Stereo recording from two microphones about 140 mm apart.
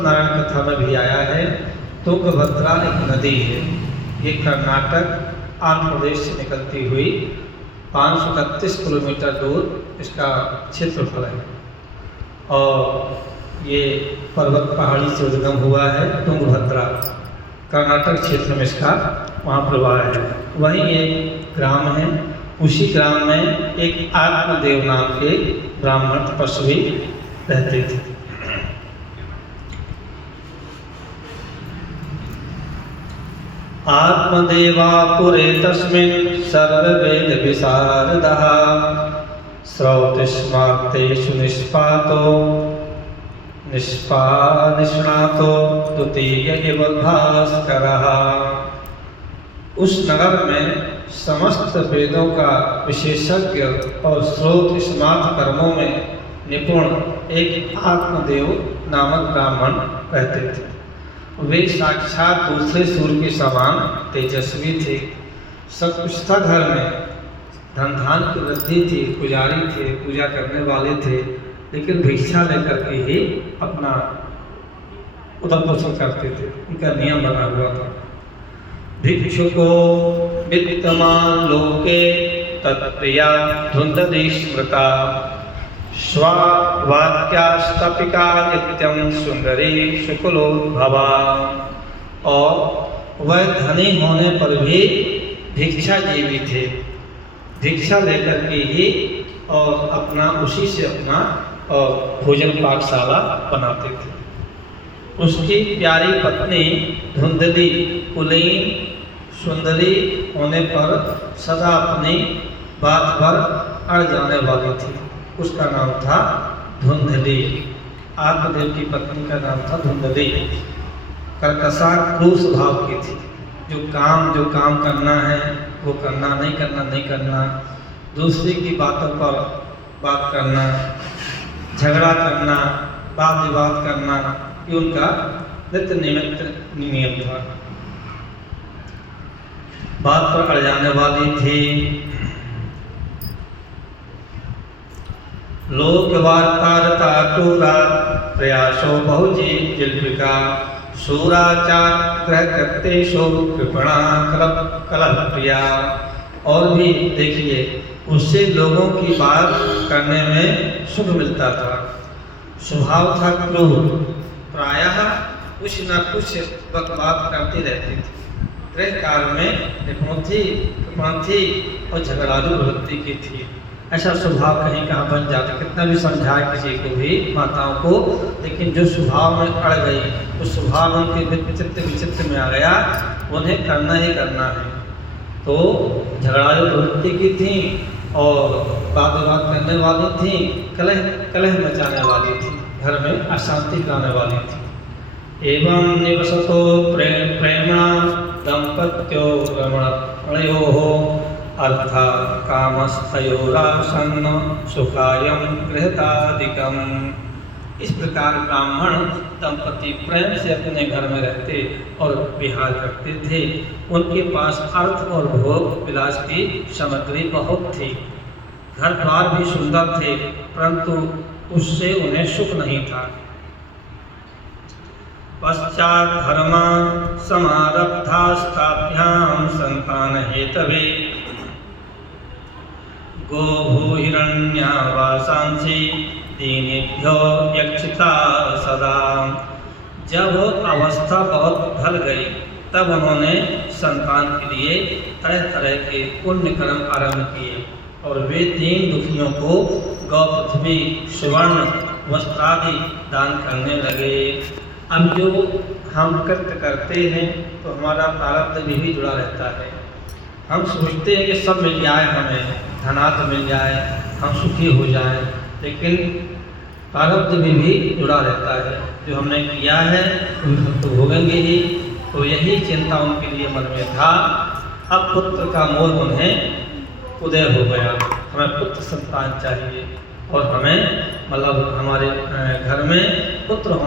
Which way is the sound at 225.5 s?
45° left (ahead or behind).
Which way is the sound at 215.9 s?
40° left (ahead or behind).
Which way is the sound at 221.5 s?
40° left (ahead or behind).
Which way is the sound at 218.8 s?
40° left (ahead or behind).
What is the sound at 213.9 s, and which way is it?
Mantra, 45° left (ahead or behind).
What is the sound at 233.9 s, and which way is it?
Mantra, 45° left (ahead or behind).